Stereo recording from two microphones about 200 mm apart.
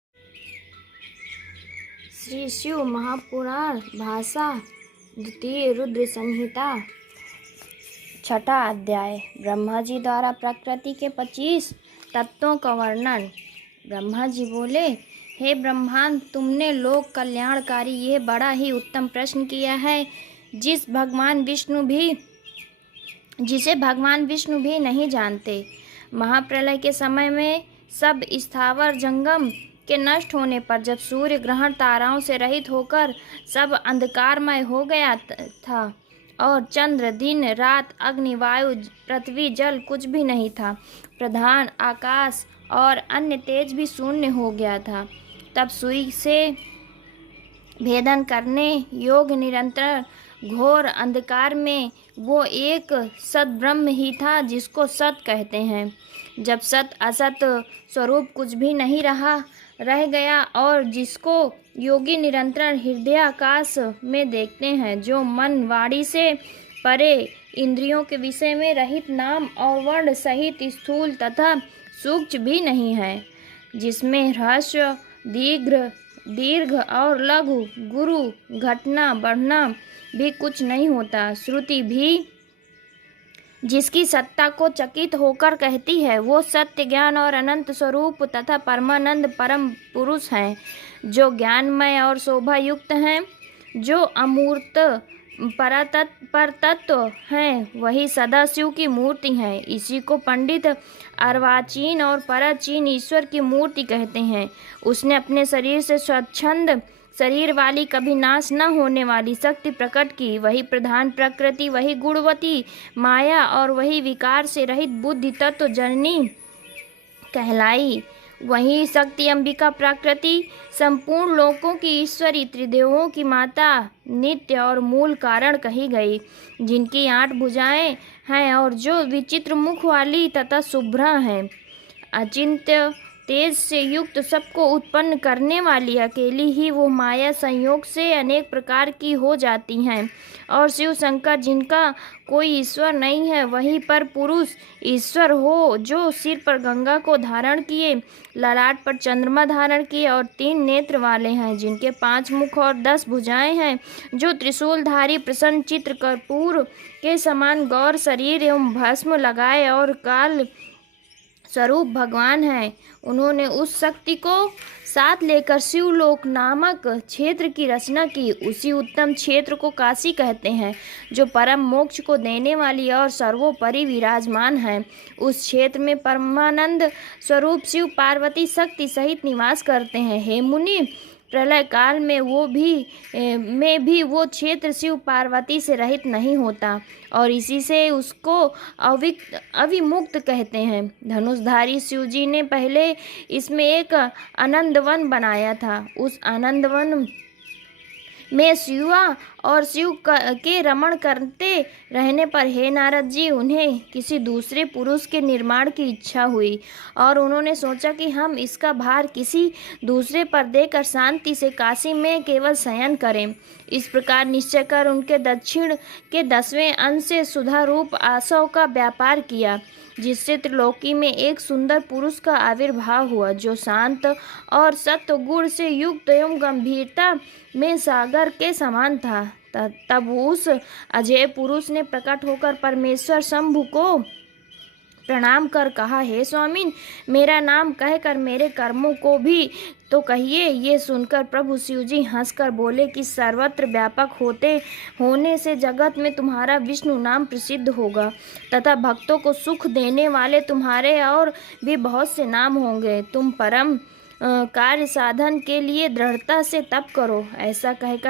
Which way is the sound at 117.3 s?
55° right (ahead or behind).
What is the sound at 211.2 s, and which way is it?
A woman's voice, 50° right (ahead or behind).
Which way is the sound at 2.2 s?
15° right (ahead or behind).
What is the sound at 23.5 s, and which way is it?
Speech, 45° right (ahead or behind).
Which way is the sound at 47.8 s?
40° right (ahead or behind).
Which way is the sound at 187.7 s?
50° right (ahead or behind).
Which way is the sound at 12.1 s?
40° right (ahead or behind).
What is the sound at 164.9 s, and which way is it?
A woman's voice, 50° right (ahead or behind).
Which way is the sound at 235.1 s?
50° right (ahead or behind).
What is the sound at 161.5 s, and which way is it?
Speech, 50° right (ahead or behind).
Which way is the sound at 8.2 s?
15° right (ahead or behind).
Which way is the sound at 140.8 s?
55° right (ahead or behind).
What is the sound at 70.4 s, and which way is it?
A woman's voice, 50° right (ahead or behind).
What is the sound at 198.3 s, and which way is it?
Speech, 50° right (ahead or behind).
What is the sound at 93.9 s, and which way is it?
Speech, 50° right (ahead or behind).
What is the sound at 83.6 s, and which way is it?
A woman's voice, 50° right (ahead or behind).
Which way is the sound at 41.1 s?
30° right (ahead or behind).